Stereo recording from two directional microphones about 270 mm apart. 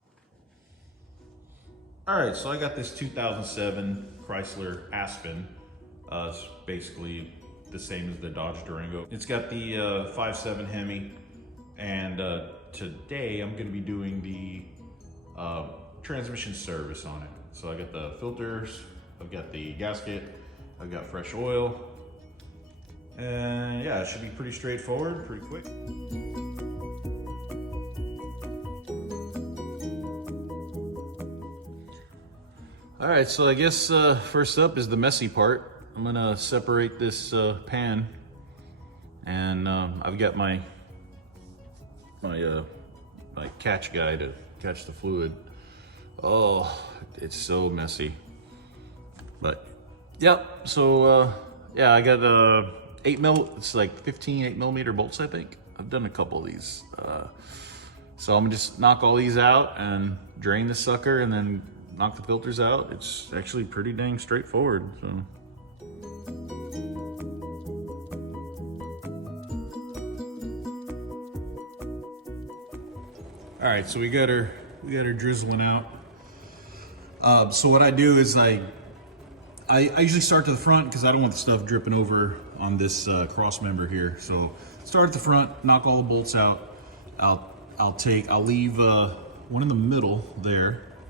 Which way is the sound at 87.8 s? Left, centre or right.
Right.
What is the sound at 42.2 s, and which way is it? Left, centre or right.
A man's voice, right.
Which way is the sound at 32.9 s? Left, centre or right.
Right.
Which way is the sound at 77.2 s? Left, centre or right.
Right.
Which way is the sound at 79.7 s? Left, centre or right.
Right.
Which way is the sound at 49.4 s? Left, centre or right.
Right.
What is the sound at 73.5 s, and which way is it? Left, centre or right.
A man's voice, right.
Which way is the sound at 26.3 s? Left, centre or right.
Centre.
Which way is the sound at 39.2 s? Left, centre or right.
Right.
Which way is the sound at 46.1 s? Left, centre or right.
Right.